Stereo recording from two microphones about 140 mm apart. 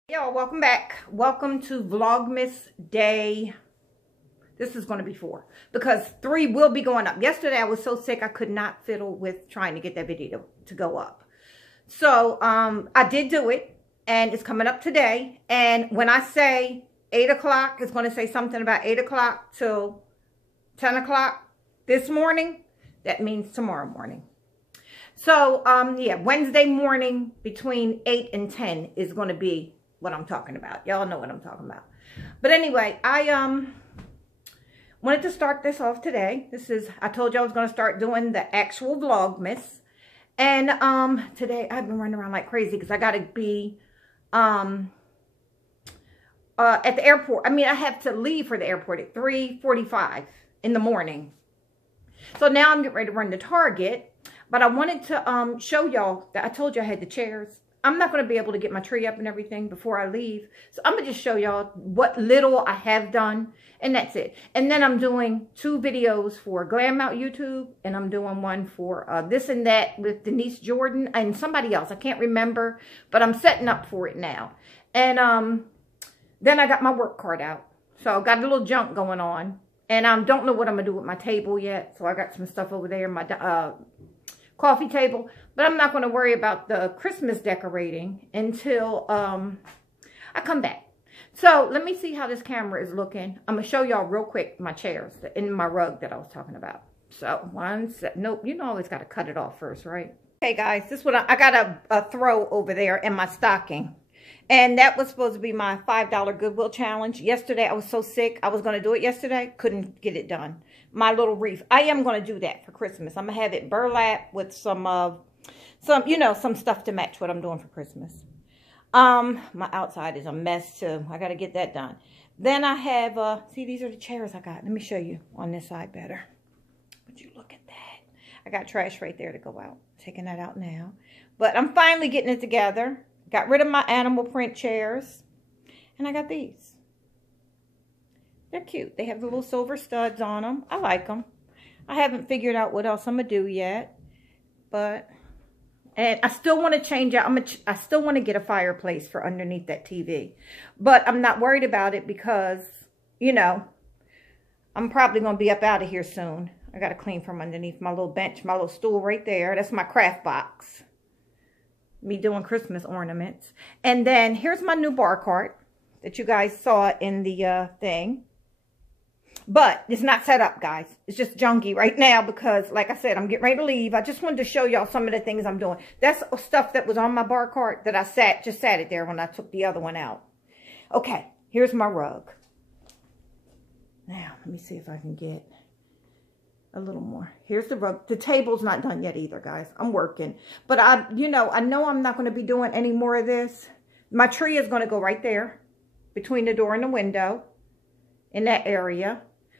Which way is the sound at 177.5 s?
5° left (ahead or behind).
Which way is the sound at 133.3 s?
Centre (ahead or behind).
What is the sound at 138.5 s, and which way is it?
A woman's voice, centre (ahead or behind).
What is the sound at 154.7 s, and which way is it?
A woman's voice, 5° right (ahead or behind).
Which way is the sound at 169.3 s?
5° left (ahead or behind).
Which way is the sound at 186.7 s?
30° left (ahead or behind).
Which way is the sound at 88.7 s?
5° left (ahead or behind).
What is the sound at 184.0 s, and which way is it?
A woman's voice, 20° left (ahead or behind).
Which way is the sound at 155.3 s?
5° right (ahead or behind).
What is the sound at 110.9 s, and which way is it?
A woman's voice, 5° left (ahead or behind).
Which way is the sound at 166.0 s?
5° left (ahead or behind).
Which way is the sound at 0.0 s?
5° left (ahead or behind).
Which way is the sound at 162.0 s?
5° right (ahead or behind).